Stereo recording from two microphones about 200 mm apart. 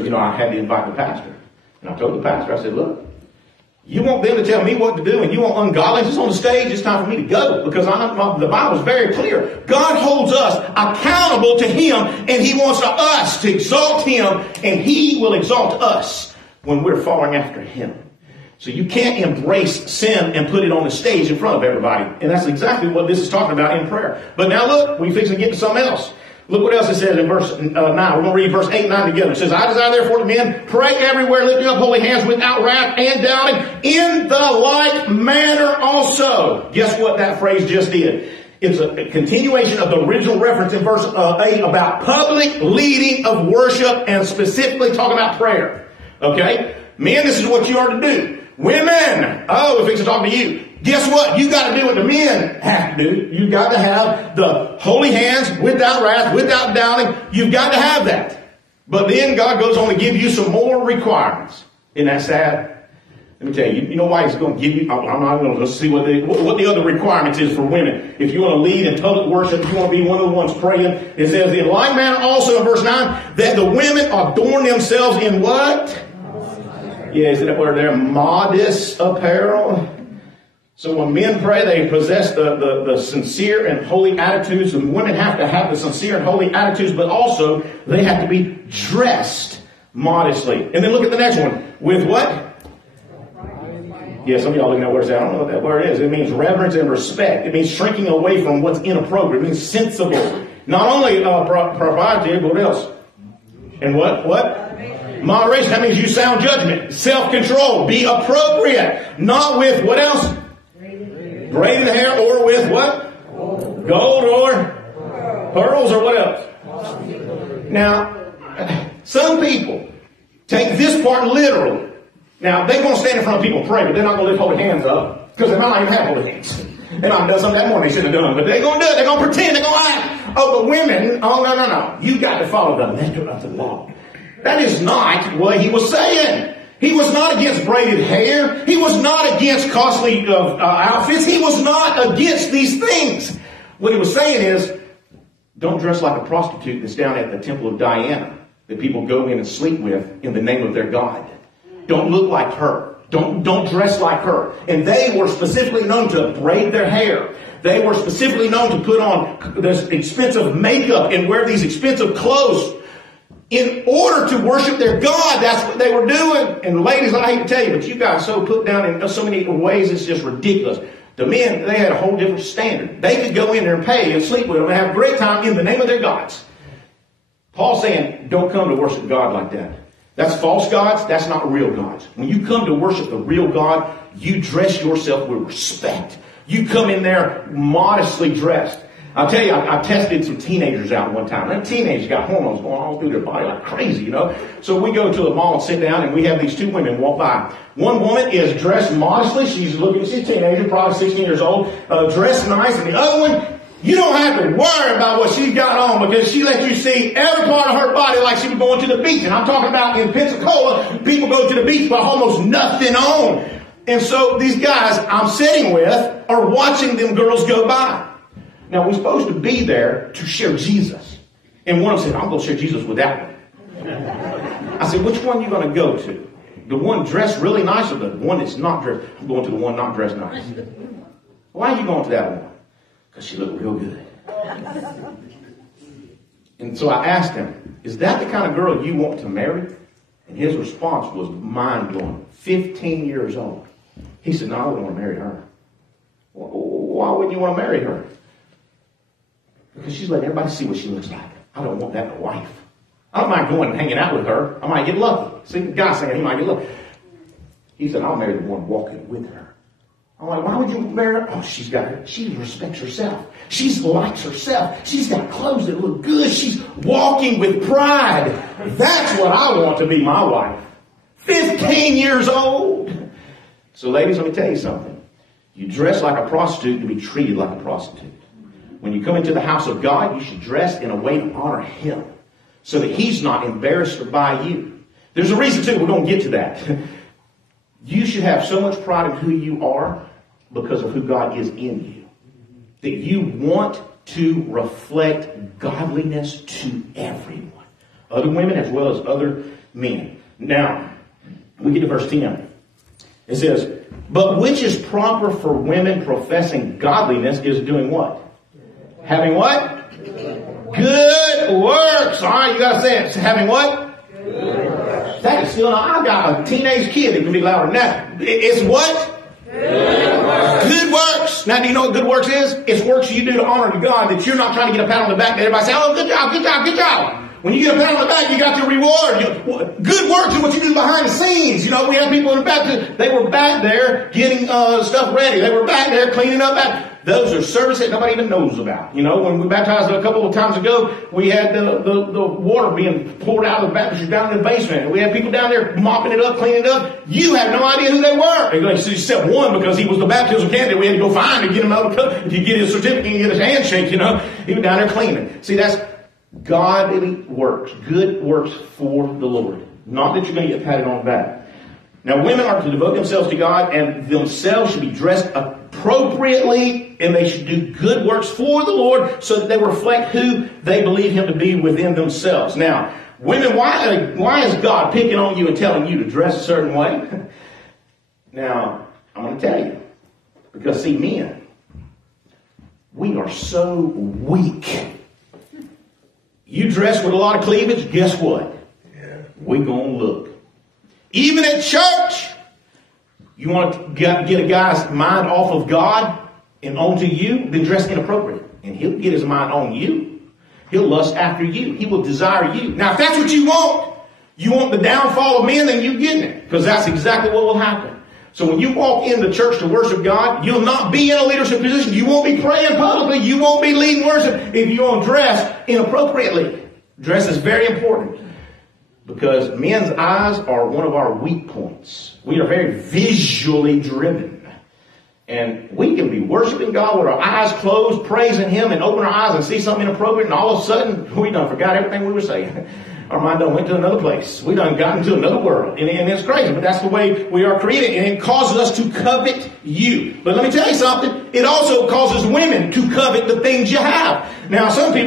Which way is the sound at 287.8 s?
Centre (ahead or behind).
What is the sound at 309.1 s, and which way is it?
A man's voice, 5° right (ahead or behind).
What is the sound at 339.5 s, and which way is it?
A man's voice, 5° right (ahead or behind).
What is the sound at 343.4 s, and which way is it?
A man's voice, 10° right (ahead or behind).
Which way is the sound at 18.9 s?
Centre (ahead or behind).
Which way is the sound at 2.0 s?
Centre (ahead or behind).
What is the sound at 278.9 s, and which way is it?
Speech, centre (ahead or behind).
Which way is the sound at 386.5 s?
Centre (ahead or behind).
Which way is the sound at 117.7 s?
10° right (ahead or behind).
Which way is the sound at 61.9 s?
Centre (ahead or behind).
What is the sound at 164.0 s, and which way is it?
Speech, centre (ahead or behind).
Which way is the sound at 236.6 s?
Centre (ahead or behind).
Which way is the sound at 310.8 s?
5° right (ahead or behind).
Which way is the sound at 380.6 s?
Centre (ahead or behind).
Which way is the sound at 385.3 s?
20° left (ahead or behind).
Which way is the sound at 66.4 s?
Centre (ahead or behind).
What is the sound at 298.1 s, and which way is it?
A man's voice, centre (ahead or behind).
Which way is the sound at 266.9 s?
Centre (ahead or behind).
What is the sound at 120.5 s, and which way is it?
A man's voice, centre (ahead or behind).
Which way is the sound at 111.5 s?
10° right (ahead or behind).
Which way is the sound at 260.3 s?
15° right (ahead or behind).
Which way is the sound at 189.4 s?
5° left (ahead or behind).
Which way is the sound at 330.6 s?
15° right (ahead or behind).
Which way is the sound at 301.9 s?
Centre (ahead or behind).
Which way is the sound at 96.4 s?
Centre (ahead or behind).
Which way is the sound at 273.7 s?
Centre (ahead or behind).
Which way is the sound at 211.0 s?
15° right (ahead or behind).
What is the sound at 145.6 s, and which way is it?
A man's voice, centre (ahead or behind).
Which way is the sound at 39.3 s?
10° right (ahead or behind).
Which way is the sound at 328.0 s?
10° left (ahead or behind).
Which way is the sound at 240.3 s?
Centre (ahead or behind).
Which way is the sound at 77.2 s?
Centre (ahead or behind).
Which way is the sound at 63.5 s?
Centre (ahead or behind).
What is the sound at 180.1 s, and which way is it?
Speech, 5° right (ahead or behind).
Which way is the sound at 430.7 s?
5° right (ahead or behind).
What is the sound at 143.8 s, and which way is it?
A man's voice, 10° left (ahead or behind).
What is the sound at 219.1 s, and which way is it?
Speech, centre (ahead or behind).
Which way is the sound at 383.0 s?
Centre (ahead or behind).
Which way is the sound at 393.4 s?
Centre (ahead or behind).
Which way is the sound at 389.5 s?
Centre (ahead or behind).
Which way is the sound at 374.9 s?
Centre (ahead or behind).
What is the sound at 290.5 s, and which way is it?
A man's voice, 5° right (ahead or behind).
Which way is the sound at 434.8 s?
5° right (ahead or behind).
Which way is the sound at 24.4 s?
Centre (ahead or behind).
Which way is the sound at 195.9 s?
Centre (ahead or behind).